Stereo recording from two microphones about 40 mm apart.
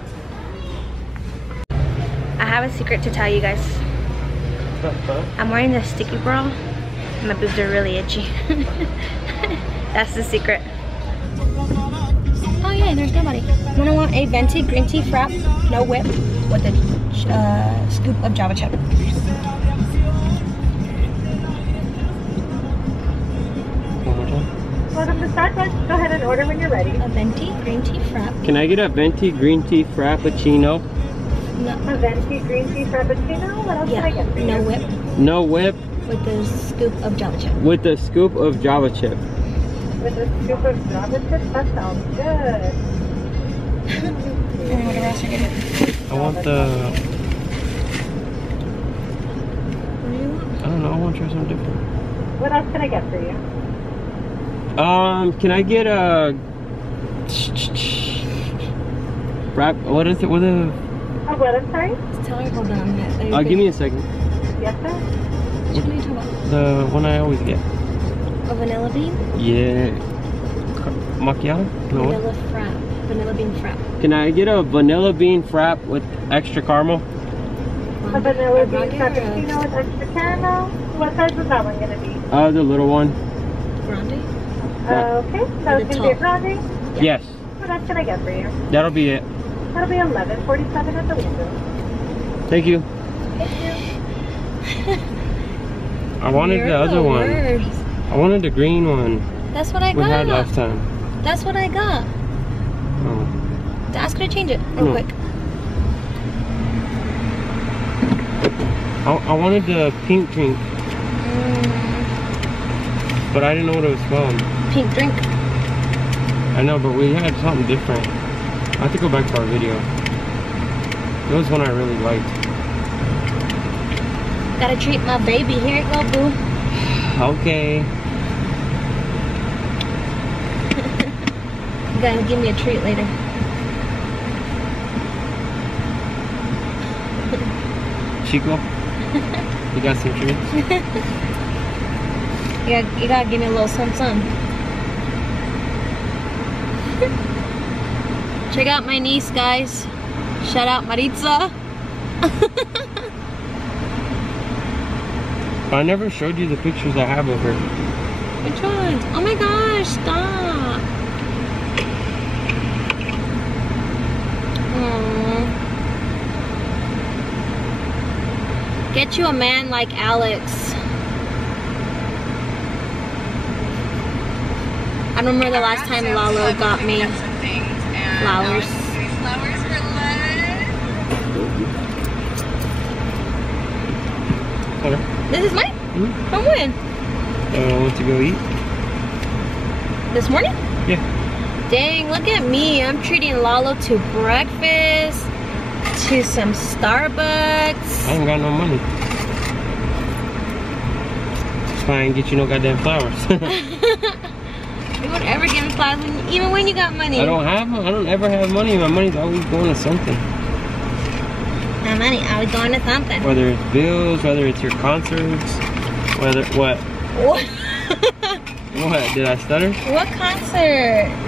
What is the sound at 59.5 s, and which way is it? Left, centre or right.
Speech, left.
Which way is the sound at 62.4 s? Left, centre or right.
Centre.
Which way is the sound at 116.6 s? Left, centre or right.
Centre.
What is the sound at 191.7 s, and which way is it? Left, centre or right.
A woman's voice, centre.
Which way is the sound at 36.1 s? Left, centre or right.
Centre.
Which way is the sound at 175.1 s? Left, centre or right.
Centre.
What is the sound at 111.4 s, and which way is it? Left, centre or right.
Vehicle, centre.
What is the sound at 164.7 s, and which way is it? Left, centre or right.
Speech, centre.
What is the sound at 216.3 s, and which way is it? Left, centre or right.
Speech, centre.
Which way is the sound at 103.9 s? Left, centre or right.
Centre.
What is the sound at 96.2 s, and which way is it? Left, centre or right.
Speech, centre.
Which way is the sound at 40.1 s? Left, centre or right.
Centre.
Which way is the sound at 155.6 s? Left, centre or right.
Centre.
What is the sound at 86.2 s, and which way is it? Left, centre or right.
Speech, centre.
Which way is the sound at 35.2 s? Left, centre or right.
Centre.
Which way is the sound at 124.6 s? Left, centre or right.
Centre.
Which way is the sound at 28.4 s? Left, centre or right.
Centre.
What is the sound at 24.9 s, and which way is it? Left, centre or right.
Speech, centre.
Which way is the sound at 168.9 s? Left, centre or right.
Centre.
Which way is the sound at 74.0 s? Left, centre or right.
Left.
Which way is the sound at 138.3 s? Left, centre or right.
Centre.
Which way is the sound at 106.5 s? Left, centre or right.
Centre.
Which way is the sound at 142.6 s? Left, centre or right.
Centre.